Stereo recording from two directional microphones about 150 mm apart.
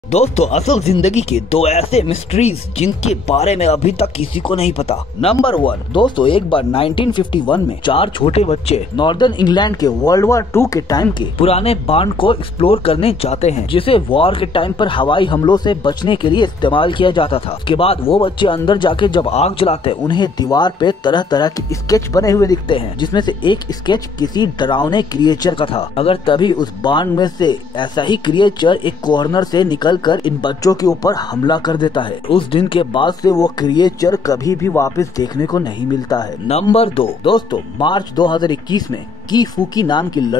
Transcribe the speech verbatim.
दोस्तों असल जिंदगी के दो ऐसे मिस्ट्रीज जिनके बारे में अभी तक किसी को नहीं पता। नंबर वन, दोस्तों एक बार नाइनटीन फिफ्टी वन में चार छोटे बच्चे नॉर्दर्न इंग्लैंड के वर्ल्ड वॉर टू के टाइम के पुराने बांड को एक्सप्लोर करने जाते हैं, जिसे वॉर के टाइम पर हवाई हमलों से बचने के लिए इस्तेमाल किया जाता था। उसके बाद वो बच्चे अंदर जाके जब आग जलाते उन्हें दीवार पे तरह तरह के स्केच बने हुए दिखते हैं, जिसमें से एक स्केच किसी डरावने क्रिएचर का था। अगर तभी उस बांड में से ऐसा ही क्रिएचर एक कॉर्नर से निकल कर इन बच्चों के ऊपर हमला कर देता है, उस दिन के बाद से वो क्रिएचर कभी भी वापस देखने को नहीं मिलता है। नंबर दो, दोस्तों मार्च दो हज़ार इक्कीस में की फूकी नाम की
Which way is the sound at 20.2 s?
25° left (ahead or behind).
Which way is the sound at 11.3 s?
40° left (ahead or behind).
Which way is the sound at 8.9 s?
30° left (ahead or behind).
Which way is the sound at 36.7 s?
40° left (ahead or behind).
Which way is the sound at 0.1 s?
45° left (ahead or behind).